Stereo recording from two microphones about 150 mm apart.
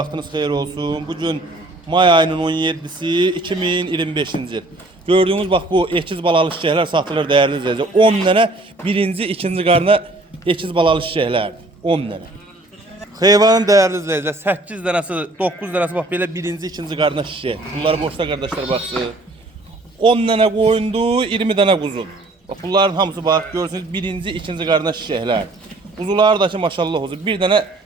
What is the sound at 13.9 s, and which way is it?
A man's voice, 20° right (ahead or behind).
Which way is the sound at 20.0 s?
35° right (ahead or behind).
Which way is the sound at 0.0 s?
30° right (ahead or behind).